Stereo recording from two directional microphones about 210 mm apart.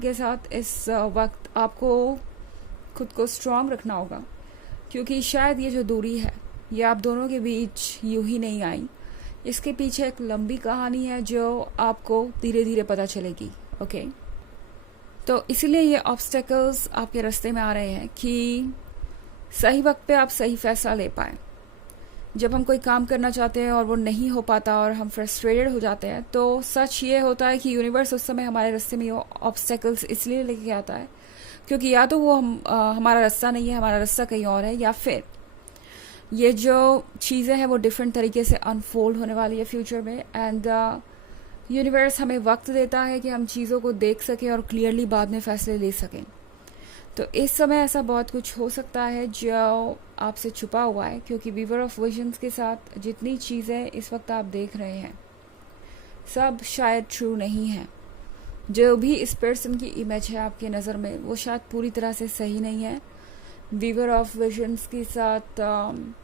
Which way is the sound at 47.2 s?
45° right (ahead or behind).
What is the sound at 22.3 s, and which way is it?
Speech, 45° right (ahead or behind).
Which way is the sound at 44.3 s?
45° right (ahead or behind).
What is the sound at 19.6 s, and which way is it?
A woman's voice, 50° right (ahead or behind).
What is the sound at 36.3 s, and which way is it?
Speech, 45° right (ahead or behind).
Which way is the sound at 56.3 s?
45° right (ahead or behind).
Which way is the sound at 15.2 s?
45° right (ahead or behind).